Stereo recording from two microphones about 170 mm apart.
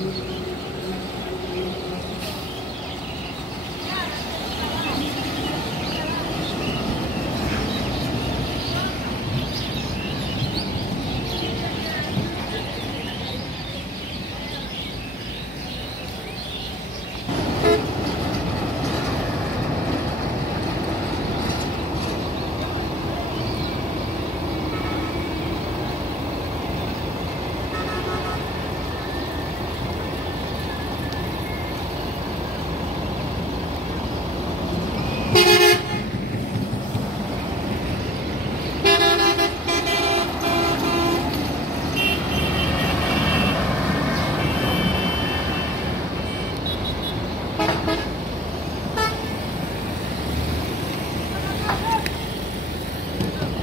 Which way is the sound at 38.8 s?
55° right (ahead or behind).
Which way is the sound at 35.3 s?
60° left (ahead or behind).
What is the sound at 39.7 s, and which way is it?
Vehicle, 40° right (ahead or behind).